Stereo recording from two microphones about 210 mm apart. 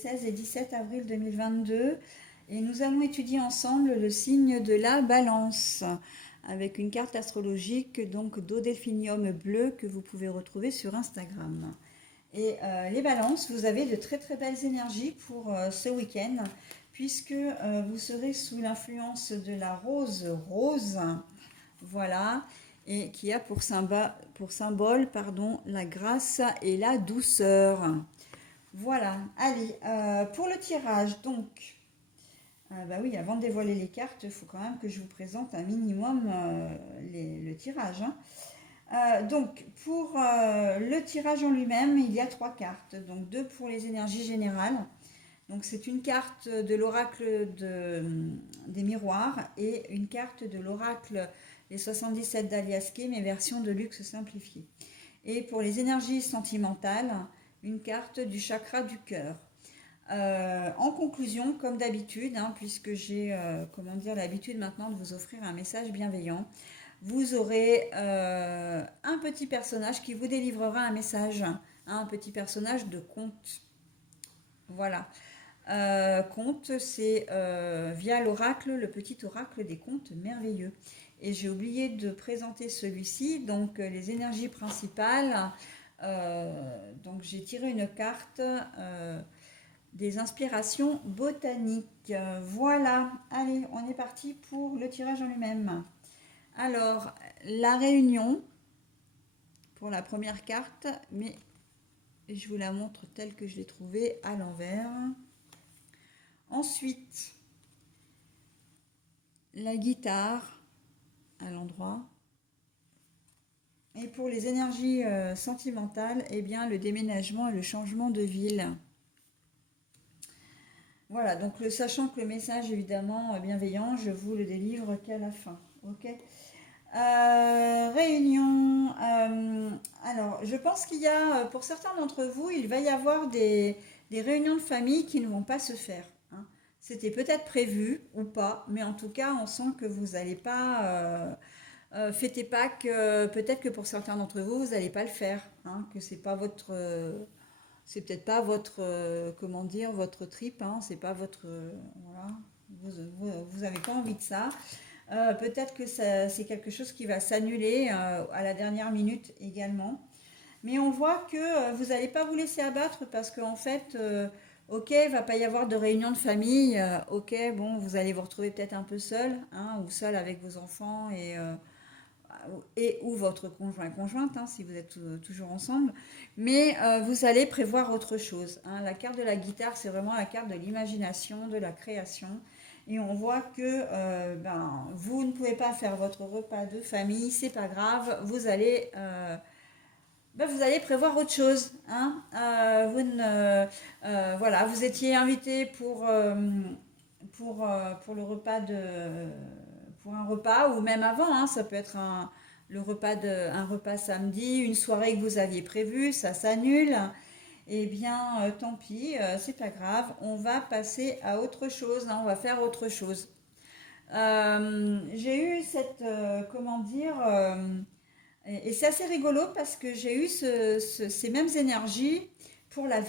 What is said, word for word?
seize et dix-sept avril deux mille vingt-deux et nous allons étudier ensemble le signe de la Balance avec une carte astrologique donc d'Odelphinium bleu que vous pouvez retrouver sur Instagram. Et euh, les Balances, vous avez de très très belles énergies pour euh, ce week-end puisque euh, vous serez sous l'influence de la rose rose, voilà, et qui a pour symbole, pour symbole pardon, la grâce et la douceur. Voilà, allez, euh, pour le tirage, donc, euh, bah oui, avant de dévoiler les cartes, il faut quand même que je vous présente un minimum euh, les, le tirage. Hein. Euh, donc, pour euh, le tirage en lui-même, il y a trois cartes, donc deux pour les énergies générales. Donc, c'est une carte de l'oracle de, des miroirs et une carte de l'oracle des soixante-dix-sept d'Aliaské, mais version de luxe simplifiée. Et pour les énergies sentimentales, une carte du chakra du cœur. Euh, en conclusion, comme d'habitude, hein, puisque j'ai euh, comment dire l'habitude maintenant de vous offrir un message bienveillant, vous aurez euh, un petit personnage qui vous délivrera un message, hein, un petit personnage de conte. Voilà. Euh, conte, c'est euh, via l'oracle, le petit oracle des contes merveilleux. Et j'ai oublié de présenter celui-ci, donc les énergies principales. Euh, donc j'ai tiré une carte euh, des inspirations botaniques. Voilà, allez, on est parti pour le tirage en lui-même. Alors, la réunion pour la première carte, mais je vous la montre telle que je l'ai trouvée à l'envers. Ensuite, la guitare à l'endroit. Et pour les énergies euh, sentimentales, eh bien, le déménagement et le changement de ville. Voilà, donc le, sachant que le message, évidemment, bienveillant, je vous le délivre qu'à la fin. Ok. Euh, réunion. Euh, alors, je pense qu'il y a, pour certains d'entre vous, il va y avoir des, des réunions de famille qui ne vont pas se faire. Hein. C'était peut-être prévu ou pas, mais en tout cas, on sent que vous n'allez pas... Euh, Euh, fêtez Pâques, euh, peut-être que pour certains d'entre vous, vous n'allez pas le faire, hein, que c'est pas votre, euh, c'est peut-être pas votre, euh, comment dire, votre trip, hein, c'est pas votre, euh, voilà, vous, vous avez pas envie de ça. Euh, peut-être que ça, c'est quelque chose qui va s'annuler euh, à la dernière minute également. Mais on voit que euh, vous n'allez pas vous laisser abattre parce qu'en fait, euh, ok, il ne va pas y avoir de réunion de famille, euh, ok, bon, vous allez vous retrouver peut-être un peu seul, hein, ou seul avec vos enfants et euh, et ou votre conjoint conjointe, hein, si vous êtes toujours ensemble, mais euh, vous allez prévoir autre chose. Hein. La carte de la guitare, c'est vraiment la carte de l'imagination, de la création, et on voit que euh, ben, vous ne pouvez pas faire votre repas de famille, c'est pas grave, vous allez, euh, ben, vous allez prévoir autre chose. Hein. Euh, vous, ne, euh, voilà, vous étiez invité pour, euh, pour, euh, pour le repas de... pour un repas, ou même avant, hein, ça peut être un, le repas de, un repas samedi, une soirée que vous aviez prévue, ça s'annule, eh bien euh, tant pis, euh, c'est pas grave, on va passer à autre chose, hein, on va faire autre chose. Euh, j'ai eu cette, euh, comment dire, euh, et, et c'est assez rigolo parce que j'ai eu ce, ce, ces mêmes énergies pour la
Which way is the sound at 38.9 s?
45° left (ahead or behind).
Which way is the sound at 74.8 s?
50° left (ahead or behind).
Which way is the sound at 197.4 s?
45° left (ahead or behind).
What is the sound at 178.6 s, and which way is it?
A woman's voice, 50° left (ahead or behind).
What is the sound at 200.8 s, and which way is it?
Speech, 50° left (ahead or behind).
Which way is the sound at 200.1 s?
50° left (ahead or behind).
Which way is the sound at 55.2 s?
45° left (ahead or behind).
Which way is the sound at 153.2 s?
45° left (ahead or behind).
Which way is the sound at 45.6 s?
50° left (ahead or behind).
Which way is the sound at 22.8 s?
50° left (ahead or behind).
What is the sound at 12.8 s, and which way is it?
Speech, 45° left (ahead or behind).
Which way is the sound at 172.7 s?
50° left (ahead or behind).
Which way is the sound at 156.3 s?
45° left (ahead or behind).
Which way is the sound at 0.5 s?
45° left (ahead or behind).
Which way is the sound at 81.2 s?
50° left (ahead or behind).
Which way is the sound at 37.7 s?
45° left (ahead or behind).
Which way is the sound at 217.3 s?
50° left (ahead or behind).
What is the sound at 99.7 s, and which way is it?
Speech, 40° left (ahead or behind).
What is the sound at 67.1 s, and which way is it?
Speech, 45° left (ahead or behind).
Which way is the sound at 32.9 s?
45° left (ahead or behind).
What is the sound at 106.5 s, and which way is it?
Speech, 45° left (ahead or behind).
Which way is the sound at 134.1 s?
50° left (ahead or behind).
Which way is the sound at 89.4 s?
45° left (ahead or behind).